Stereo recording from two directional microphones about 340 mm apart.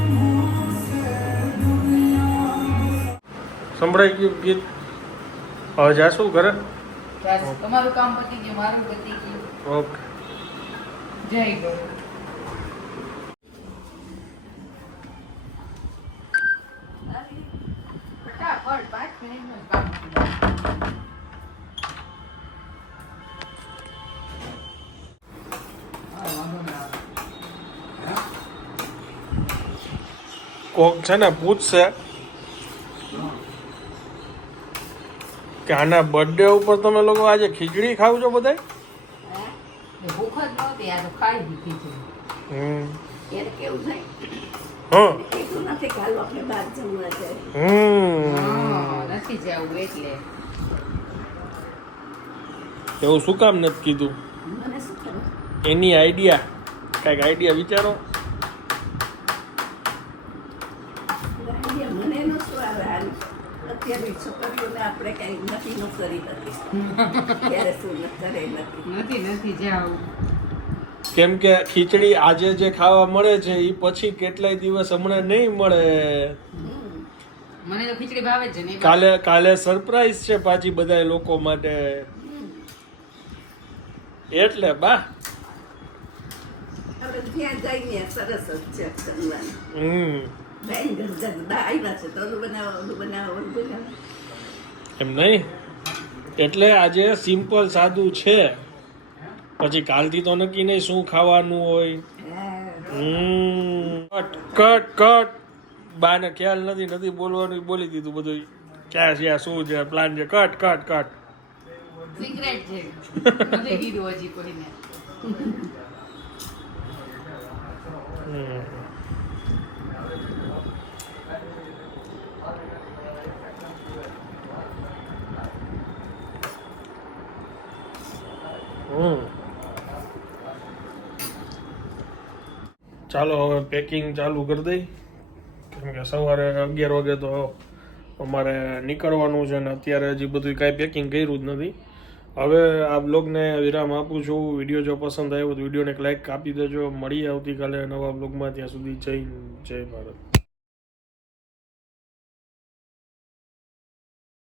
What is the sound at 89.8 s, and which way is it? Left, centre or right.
A man's voice, centre.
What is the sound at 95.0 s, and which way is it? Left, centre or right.
A man's voice, centre.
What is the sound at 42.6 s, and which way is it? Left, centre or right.
Speech, centre.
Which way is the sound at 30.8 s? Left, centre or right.
Centre.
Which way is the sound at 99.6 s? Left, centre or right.
Centre.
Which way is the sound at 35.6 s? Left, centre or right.
Centre.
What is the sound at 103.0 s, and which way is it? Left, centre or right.
A man's voice, centre.